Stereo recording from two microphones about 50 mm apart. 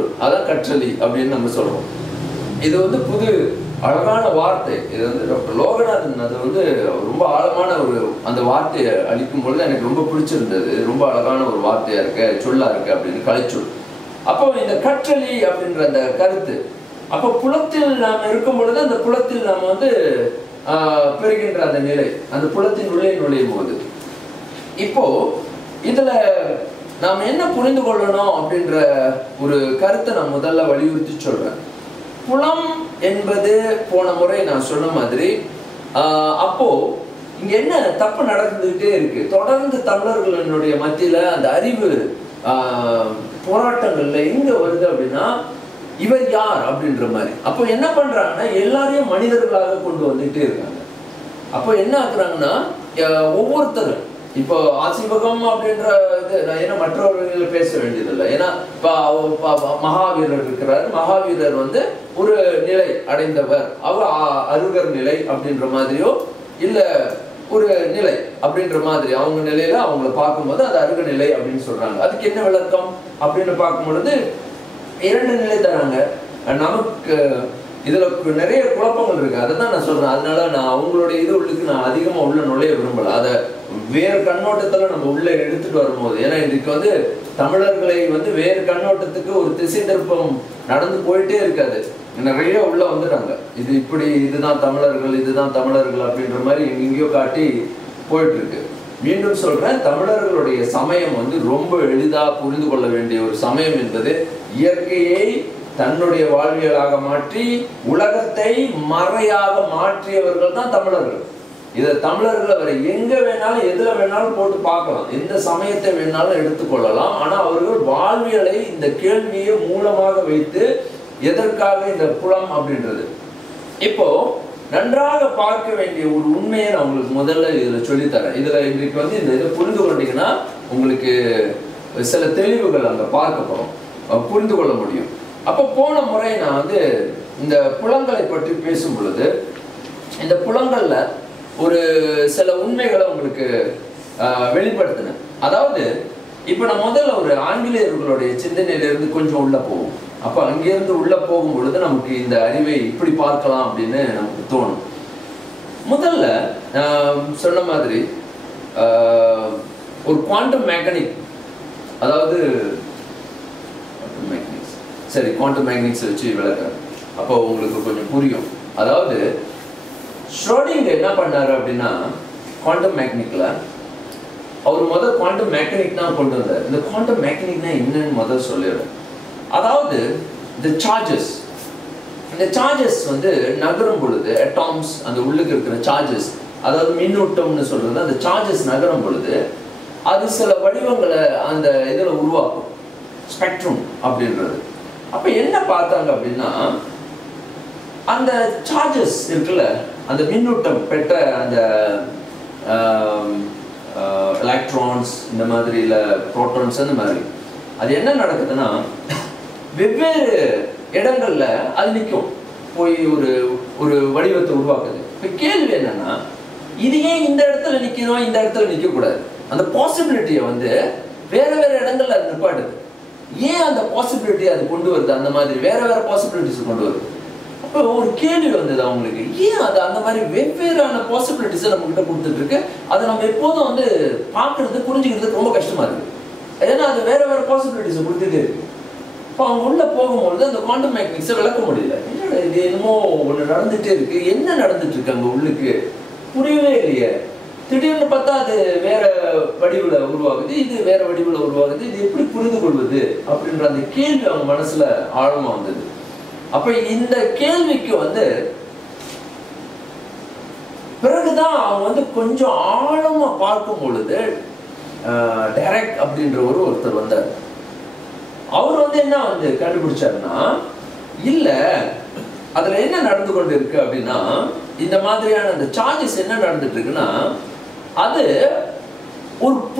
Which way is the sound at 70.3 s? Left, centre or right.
Centre.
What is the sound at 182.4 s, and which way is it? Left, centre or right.
A man's voice, centre.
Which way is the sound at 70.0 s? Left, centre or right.
Centre.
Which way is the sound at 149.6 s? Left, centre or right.
Left.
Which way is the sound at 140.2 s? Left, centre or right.
Centre.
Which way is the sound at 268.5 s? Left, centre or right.
Centre.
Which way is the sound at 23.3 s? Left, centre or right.
Centre.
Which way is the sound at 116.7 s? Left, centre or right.
Centre.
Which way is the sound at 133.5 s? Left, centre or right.
Centre.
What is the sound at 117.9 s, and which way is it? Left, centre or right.
A man's voice, centre.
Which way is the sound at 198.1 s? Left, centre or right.
Centre.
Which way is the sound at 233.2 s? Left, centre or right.
Centre.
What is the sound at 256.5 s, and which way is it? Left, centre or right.
A man's voice, centre.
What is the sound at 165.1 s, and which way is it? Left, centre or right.
A man's voice, centre.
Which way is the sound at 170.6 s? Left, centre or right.
Centre.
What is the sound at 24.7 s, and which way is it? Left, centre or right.
A man's voice, centre.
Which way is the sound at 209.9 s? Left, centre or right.
Centre.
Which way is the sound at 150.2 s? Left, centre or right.
Centre.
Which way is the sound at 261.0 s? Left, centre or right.
Centre.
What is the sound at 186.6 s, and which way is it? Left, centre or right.
Speech, centre.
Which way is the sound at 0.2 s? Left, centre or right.
Centre.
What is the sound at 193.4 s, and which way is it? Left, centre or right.
Speech, centre.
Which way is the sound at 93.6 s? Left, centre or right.
Centre.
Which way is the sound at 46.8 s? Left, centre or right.
Centre.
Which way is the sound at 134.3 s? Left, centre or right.
Centre.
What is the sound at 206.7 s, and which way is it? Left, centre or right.
Speech, centre.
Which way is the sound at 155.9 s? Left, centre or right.
Centre.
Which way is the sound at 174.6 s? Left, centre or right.
Centre.